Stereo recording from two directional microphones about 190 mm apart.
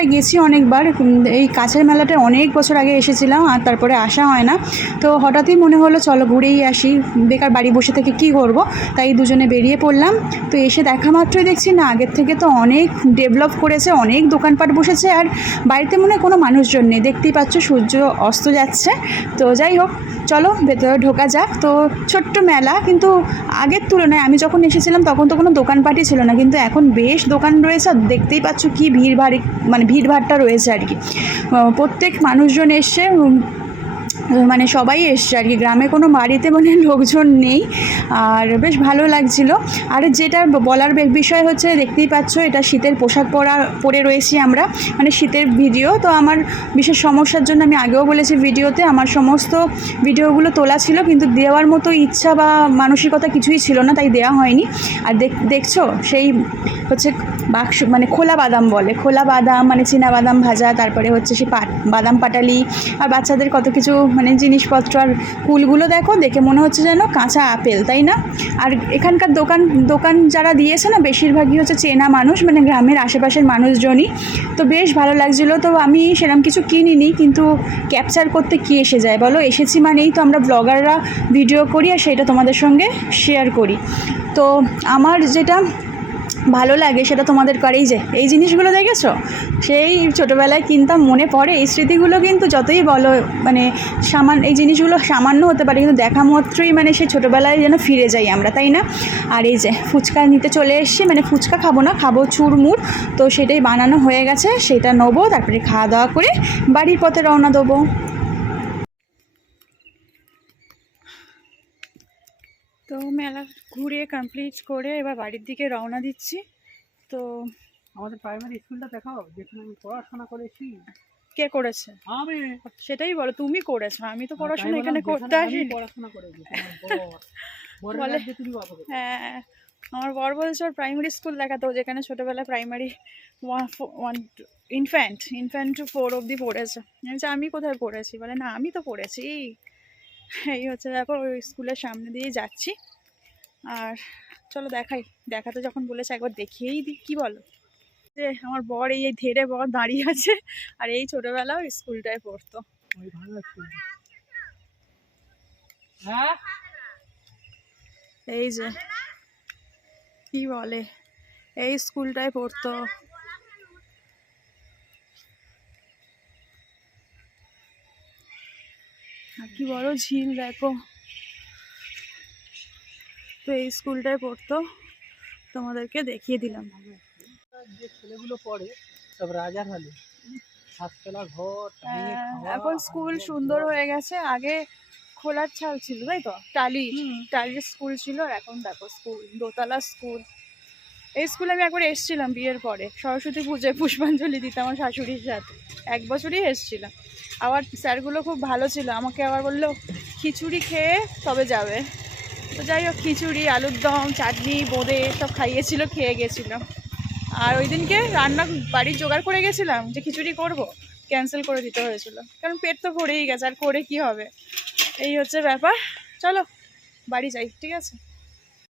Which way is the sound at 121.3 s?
15° left (ahead or behind).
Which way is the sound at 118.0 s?
25° left (ahead or behind).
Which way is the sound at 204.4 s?
40° left (ahead or behind).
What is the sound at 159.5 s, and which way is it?
Tick, 15° right (ahead or behind).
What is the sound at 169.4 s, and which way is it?
Speech, 5° right (ahead or behind).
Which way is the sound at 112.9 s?
15° left (ahead or behind).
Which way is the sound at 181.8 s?
15° right (ahead or behind).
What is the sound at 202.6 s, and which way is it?
Speech, 5° right (ahead or behind).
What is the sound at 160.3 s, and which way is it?
Speech, 20° left (ahead or behind).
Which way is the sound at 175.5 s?
10° left (ahead or behind).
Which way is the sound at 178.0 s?
25° left (ahead or behind).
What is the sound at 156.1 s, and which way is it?
A woman's voice, 25° right (ahead or behind).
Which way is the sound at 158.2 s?
15° left (ahead or behind).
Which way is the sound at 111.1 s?
Centre (ahead or behind).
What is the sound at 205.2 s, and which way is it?
Speech, 5° right (ahead or behind).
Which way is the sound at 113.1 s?
5° left (ahead or behind).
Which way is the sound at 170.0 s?
Centre (ahead or behind).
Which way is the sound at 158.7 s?
5° left (ahead or behind).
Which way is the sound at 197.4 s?
5° right (ahead or behind).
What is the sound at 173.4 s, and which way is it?
Speech, 5° left (ahead or behind).